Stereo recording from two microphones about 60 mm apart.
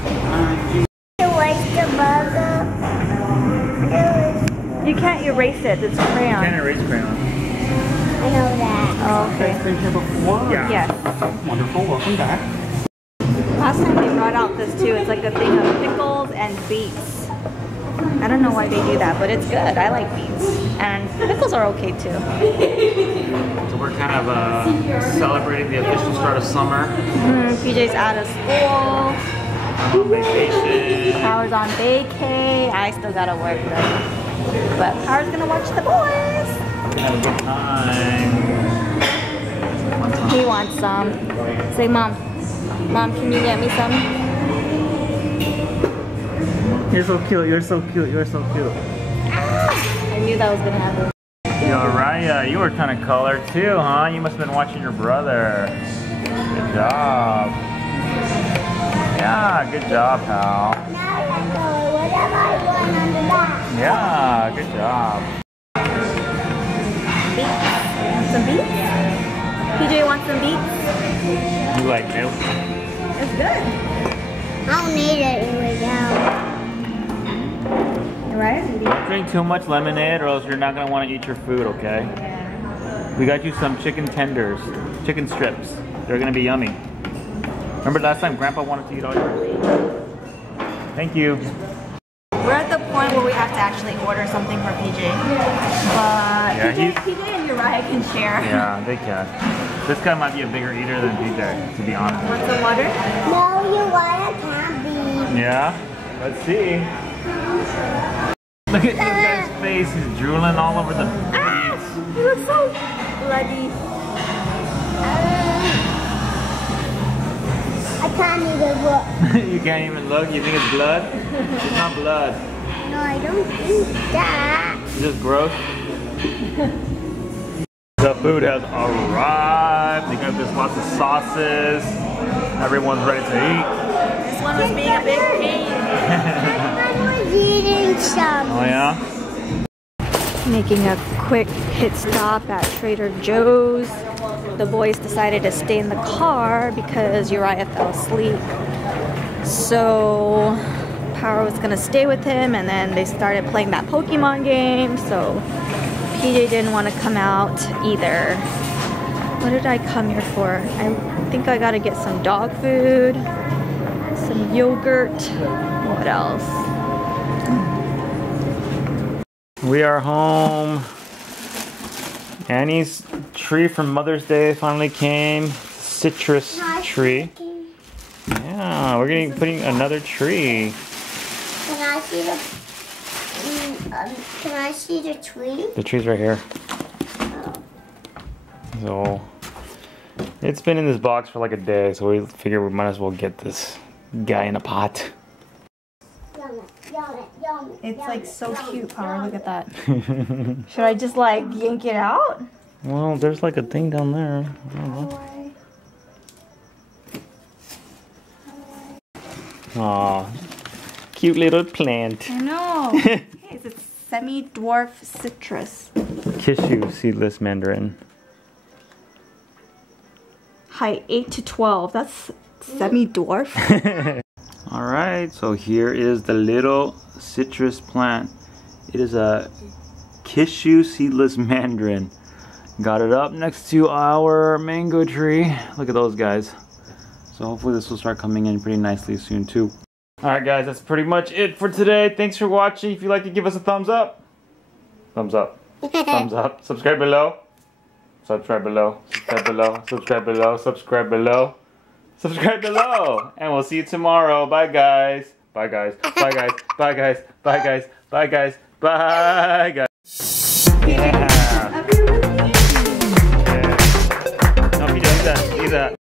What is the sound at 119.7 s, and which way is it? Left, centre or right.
Speech, right.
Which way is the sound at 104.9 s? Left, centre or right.
Right.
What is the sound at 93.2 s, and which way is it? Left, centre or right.
Speech, centre.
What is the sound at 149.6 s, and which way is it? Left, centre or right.
Speech, centre.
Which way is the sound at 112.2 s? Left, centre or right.
Left.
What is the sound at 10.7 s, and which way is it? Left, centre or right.
Speech, centre.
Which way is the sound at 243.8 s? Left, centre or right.
Centre.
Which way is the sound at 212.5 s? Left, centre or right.
Centre.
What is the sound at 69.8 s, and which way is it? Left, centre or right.
Music, centre.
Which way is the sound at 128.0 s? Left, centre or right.
Centre.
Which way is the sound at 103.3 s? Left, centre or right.
Right.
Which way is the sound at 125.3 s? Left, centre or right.
Right.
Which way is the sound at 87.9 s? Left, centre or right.
Right.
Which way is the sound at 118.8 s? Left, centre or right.
Centre.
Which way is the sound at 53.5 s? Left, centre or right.
Right.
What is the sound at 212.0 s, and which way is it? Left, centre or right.
Speech, centre.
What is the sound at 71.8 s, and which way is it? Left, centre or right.
Speech, right.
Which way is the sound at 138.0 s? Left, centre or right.
Centre.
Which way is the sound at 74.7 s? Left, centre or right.
Centre.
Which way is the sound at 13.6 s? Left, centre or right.
Centre.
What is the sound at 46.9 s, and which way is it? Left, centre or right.
Speech, right.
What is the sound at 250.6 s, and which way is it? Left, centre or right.
Speech, right.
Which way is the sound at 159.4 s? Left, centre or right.
Centre.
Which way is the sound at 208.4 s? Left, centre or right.
Centre.